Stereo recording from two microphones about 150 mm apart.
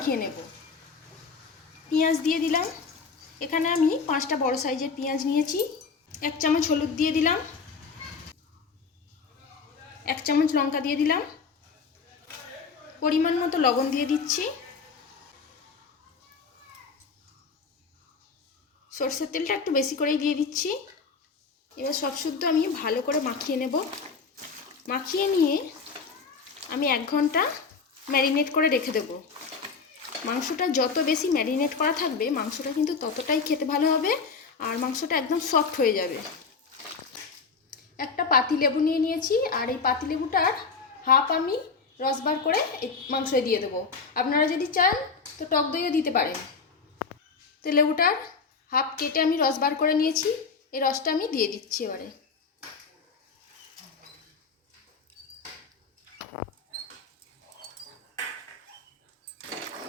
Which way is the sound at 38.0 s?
70° left (ahead or behind).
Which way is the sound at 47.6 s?
75° left (ahead or behind).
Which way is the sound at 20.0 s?
65° left (ahead or behind).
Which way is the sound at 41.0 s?
75° left (ahead or behind).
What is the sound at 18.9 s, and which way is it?
A woman's voice, 65° left (ahead or behind).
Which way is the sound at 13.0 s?
70° left (ahead or behind).